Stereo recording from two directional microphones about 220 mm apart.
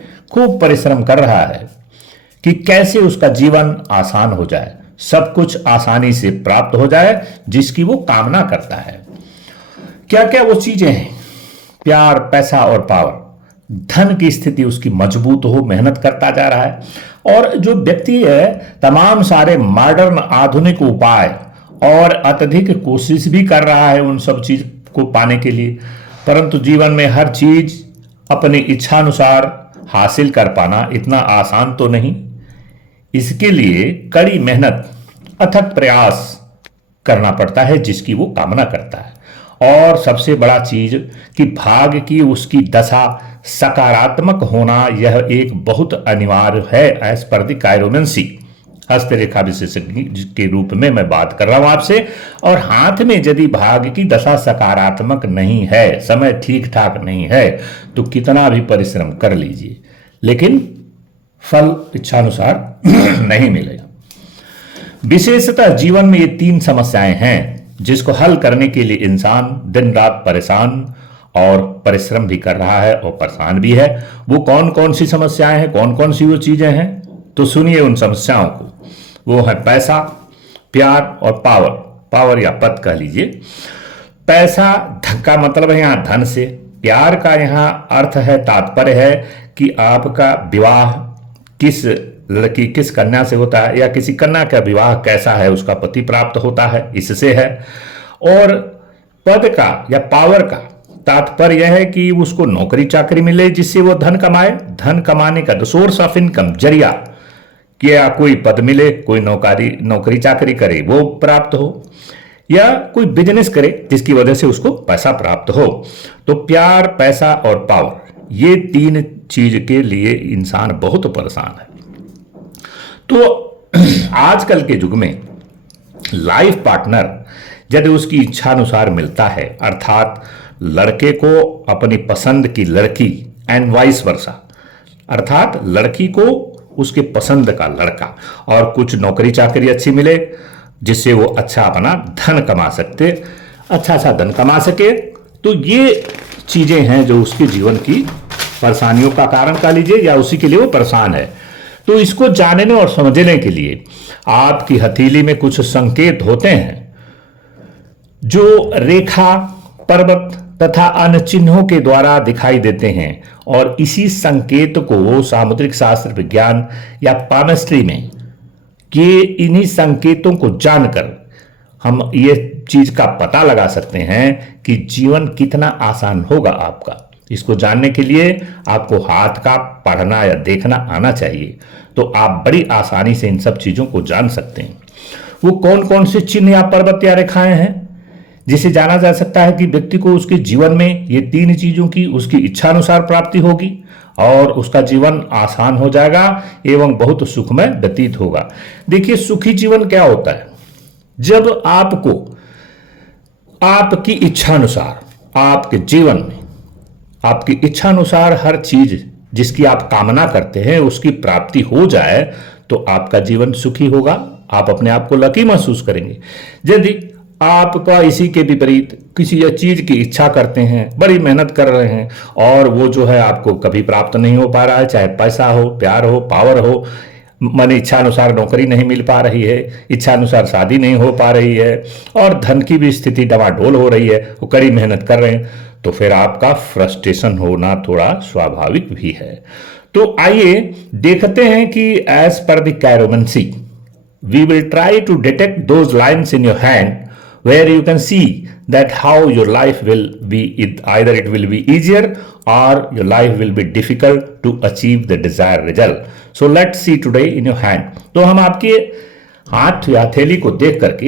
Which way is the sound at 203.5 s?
45° right (ahead or behind).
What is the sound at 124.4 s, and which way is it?
Speech, 50° right (ahead or behind).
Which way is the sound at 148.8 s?
45° right (ahead or behind).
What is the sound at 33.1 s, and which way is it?
A man's voice, 40° right (ahead or behind).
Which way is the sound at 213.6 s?
45° right (ahead or behind).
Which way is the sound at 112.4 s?
50° right (ahead or behind).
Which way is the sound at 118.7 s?
50° right (ahead or behind).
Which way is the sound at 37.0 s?
40° right (ahead or behind).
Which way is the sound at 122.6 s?
50° right (ahead or behind).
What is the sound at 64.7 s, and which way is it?
A man's voice, 40° right (ahead or behind).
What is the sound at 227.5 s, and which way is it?
Speech, 40° right (ahead or behind).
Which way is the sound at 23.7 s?
40° right (ahead or behind).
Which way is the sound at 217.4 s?
45° right (ahead or behind).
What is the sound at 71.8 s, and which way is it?
Speech, 45° right (ahead or behind).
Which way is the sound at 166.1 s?
45° right (ahead or behind).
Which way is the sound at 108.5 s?
50° right (ahead or behind).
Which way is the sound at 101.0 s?
50° right (ahead or behind).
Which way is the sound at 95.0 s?
50° right (ahead or behind).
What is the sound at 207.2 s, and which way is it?
Speech, 45° right (ahead or behind).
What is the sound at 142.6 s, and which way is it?
Speech, 55° right (ahead or behind).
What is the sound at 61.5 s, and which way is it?
A man's voice, 45° right (ahead or behind).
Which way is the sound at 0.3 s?
35° right (ahead or behind).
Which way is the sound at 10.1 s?
40° right (ahead or behind).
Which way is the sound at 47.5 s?
45° right (ahead or behind).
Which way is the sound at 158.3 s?
40° right (ahead or behind).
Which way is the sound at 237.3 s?
40° right (ahead or behind).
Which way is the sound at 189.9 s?
40° right (ahead or behind).